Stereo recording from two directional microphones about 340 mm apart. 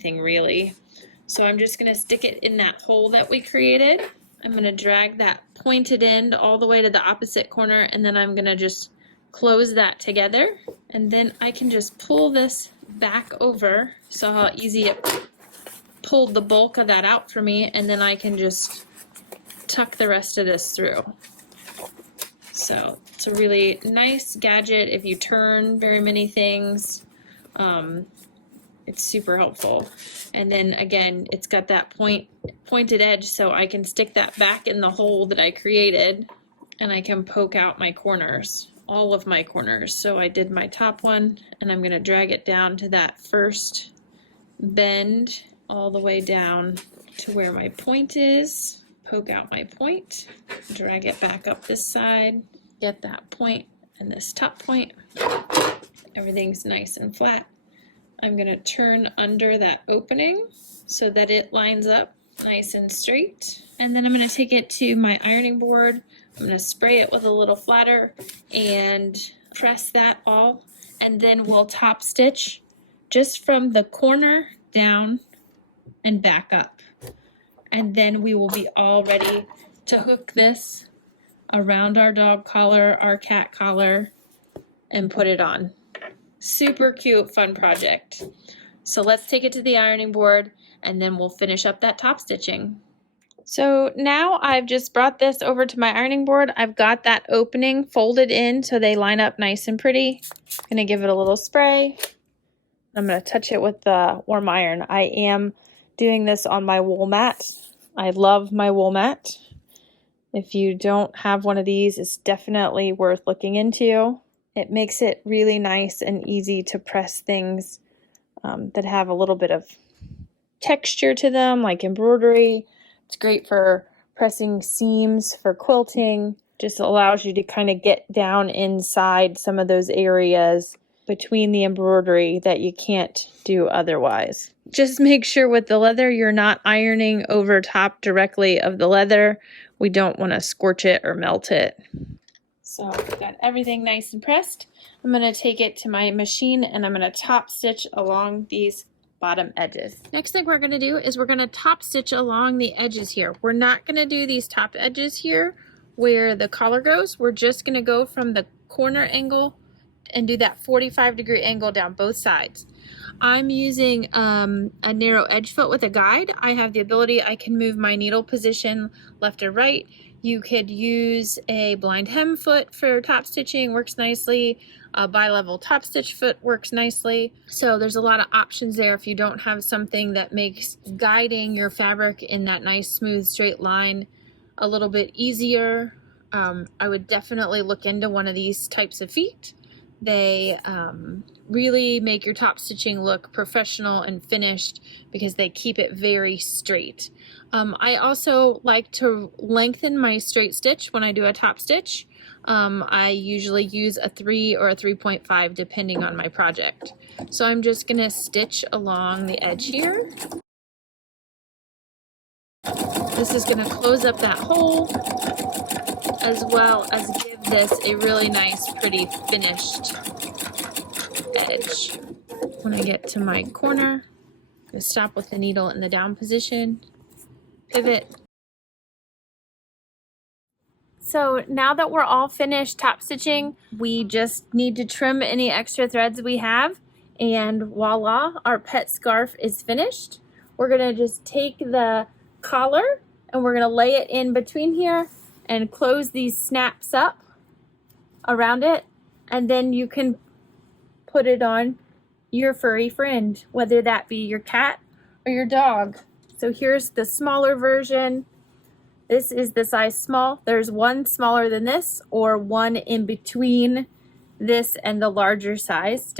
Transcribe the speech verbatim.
really. So I'm just going to stick it in that hole that we created. I'm going to drag that pointed end all the way to the opposite corner, and then I'm going to just close that together, and then I can just pull this back over. So how easy it pulled the bulk of that out for me, and then I can just tuck the rest of this through. So it's a really nice gadget if you turn very many things. Um, it's super helpful. And then again, it's got that point pointed edge, so I can stick that back in the hole that I created, and I can poke out my corners, all of my corners. So I did my top one, and I'm going to drag it down to that first bend all the way down to where my point is, poke out my point, drag it back up this side, get that point and this top point. Everything's nice and flat. I'm going to turn under that opening so that it lines up nice and straight. And then I'm going to take it to my ironing board. I'm going to spray it with a little flatter and press that all. And then we'll top stitch just from the corner down and back up. And then we will be all ready to hook this around our dog collar, our cat collar, and put it on. Super cute, fun project. So let's take it to the ironing board, and then we'll finish up that top stitching. So now I've just brought this over to my ironing board. I've got that opening folded in so they line up nice and pretty. I'm gonna give it a little spray. I'm gonna touch it with the warm iron. I am doing this on my wool mat. I love my wool mat. If you don't have one of these, it's definitely worth looking into. It makes it really nice and easy to press things um, that have a little bit of texture to them, like embroidery. It's great for pressing seams for quilting. Just allows you to kind of get down inside some of those areas between the embroidery that you can't do otherwise. Just make sure with the leather you're not ironing over top directly of the leather. We don't want to scorch it or melt it. So I've got everything nice and pressed. I'm going to take it to my machine and I'm going to top stitch along these bottom edges. Next thing we're going to do is we're going to top stitch along the edges here. We're not going to do these top edges here where the collar goes. We're just going to go from the corner angle and do that forty-five degree angle down both sides. I'm using um, a narrow edge foot with a guide. I have the ability, I can move my needle position left or right. You could use a blind hem foot for top stitching, works nicely. A bi-level top stitch foot works nicely. So there's a lot of options there if you don't have something that makes guiding your fabric in that nice smooth straight line a little bit easier. Um, I would definitely look into one of these types of feet. They um, really make your top stitching look professional and finished because they keep it very straight. Um, I also like to lengthen my straight stitch when I do a top stitch. Um, I usually use a three or a three point five depending on my project. So I'm just going to stitch along the edge here. This is going to close up that hole as well as give this a really nice, pretty finished edge. When I get to my corner, I'm going to stop with the needle in the down position, pivot. So now that we're all finished top stitching, we just need to trim any extra threads we have, and voila, our pet scarf is finished. We're going to just take the collar and we're going to lay it in between here and close these snaps up around it, and then you can put it on your furry friend, whether that be your cat or your dog. So here's the smaller version. This is the size small. There's one smaller than this or one in between this and the larger size.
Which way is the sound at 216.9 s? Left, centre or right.
Centre.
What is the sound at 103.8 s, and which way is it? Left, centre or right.
A woman's voice, centre.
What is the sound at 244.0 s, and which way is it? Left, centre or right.
Speech, centre.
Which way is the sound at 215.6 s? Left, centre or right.
Centre.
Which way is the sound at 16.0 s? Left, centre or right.
Centre.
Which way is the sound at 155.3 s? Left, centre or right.
Centre.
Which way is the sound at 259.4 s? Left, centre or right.
Centre.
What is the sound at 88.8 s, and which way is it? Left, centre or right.
A woman's voice, centre.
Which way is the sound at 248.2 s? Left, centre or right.
Centre.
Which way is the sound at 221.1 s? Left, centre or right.
Centre.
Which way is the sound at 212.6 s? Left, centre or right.
Centre.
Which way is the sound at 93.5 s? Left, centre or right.
Centre.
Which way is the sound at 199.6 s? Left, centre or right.
Centre.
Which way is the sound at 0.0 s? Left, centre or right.
Centre.